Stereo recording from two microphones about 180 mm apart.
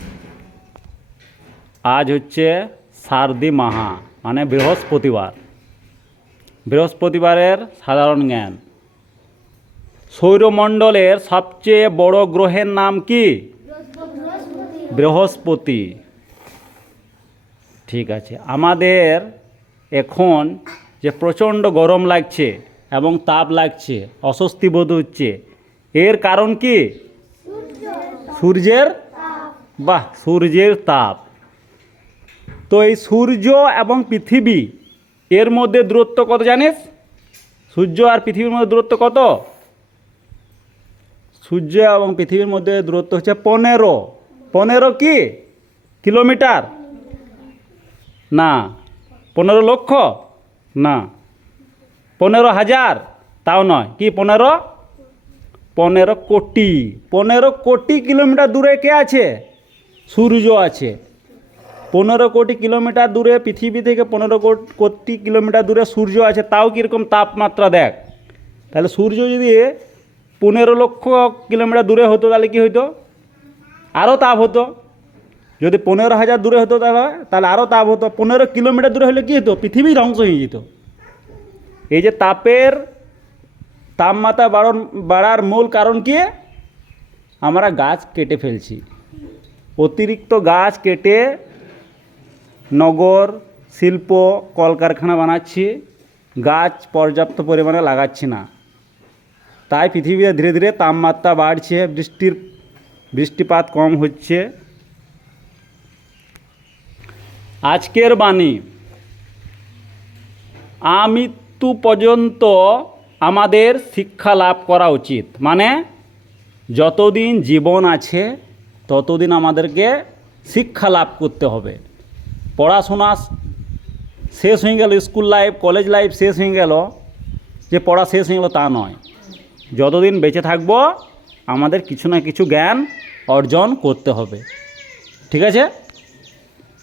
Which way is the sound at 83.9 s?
25° right (ahead or behind).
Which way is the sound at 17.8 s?
10° right (ahead or behind).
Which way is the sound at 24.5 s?
15° right (ahead or behind).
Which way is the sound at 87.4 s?
25° right (ahead or behind).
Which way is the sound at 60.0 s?
30° right (ahead or behind).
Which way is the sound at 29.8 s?
20° right (ahead or behind).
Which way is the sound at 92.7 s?
15° right (ahead or behind).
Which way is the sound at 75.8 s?
20° right (ahead or behind).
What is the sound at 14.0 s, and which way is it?
Chatter, 15° right (ahead or behind).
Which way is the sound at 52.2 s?
5° right (ahead or behind).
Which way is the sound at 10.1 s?
Centre (ahead or behind).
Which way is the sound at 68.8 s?
35° right (ahead or behind).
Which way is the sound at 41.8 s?
20° right (ahead or behind).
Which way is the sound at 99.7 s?
20° right (ahead or behind).